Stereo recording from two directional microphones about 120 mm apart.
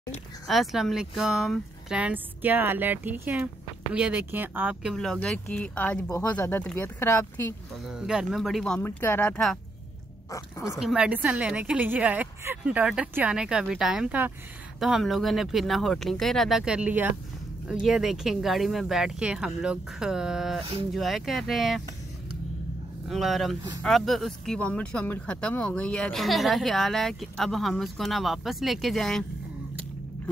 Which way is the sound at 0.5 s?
Centre (ahead or behind).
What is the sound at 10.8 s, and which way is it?
Speech, 5° right (ahead or behind).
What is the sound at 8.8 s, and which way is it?
Speech, 20° left (ahead or behind).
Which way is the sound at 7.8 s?
5° right (ahead or behind).